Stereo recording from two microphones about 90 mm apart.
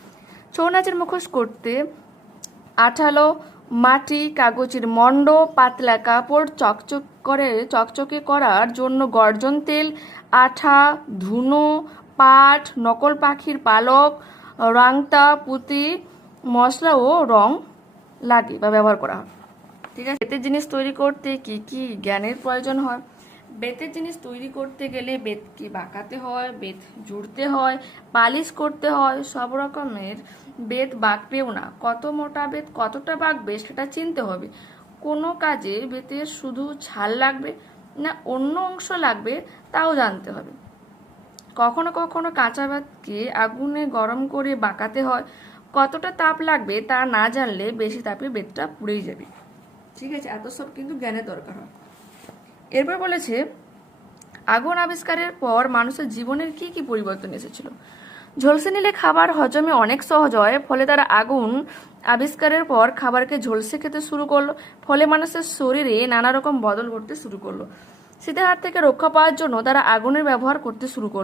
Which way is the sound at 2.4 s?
50° left (ahead or behind).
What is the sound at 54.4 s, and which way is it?
A woman's voice, 30° left (ahead or behind).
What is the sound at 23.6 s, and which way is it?
A woman's voice, 20° left (ahead or behind).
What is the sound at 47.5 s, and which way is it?
A woman's voice, 35° left (ahead or behind).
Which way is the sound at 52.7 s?
30° left (ahead or behind).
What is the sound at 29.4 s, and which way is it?
A woman's voice, 35° left (ahead or behind).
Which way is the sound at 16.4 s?
50° left (ahead or behind).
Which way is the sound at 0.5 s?
40° left (ahead or behind).